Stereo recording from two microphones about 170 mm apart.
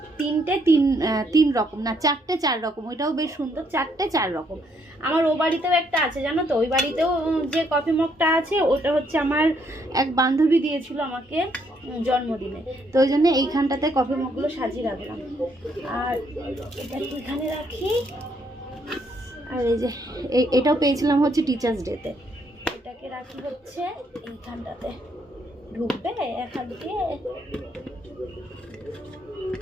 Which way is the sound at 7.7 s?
10° right (ahead or behind).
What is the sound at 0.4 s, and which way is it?
A woman's voice, 15° right (ahead or behind).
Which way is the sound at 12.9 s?
20° right (ahead or behind).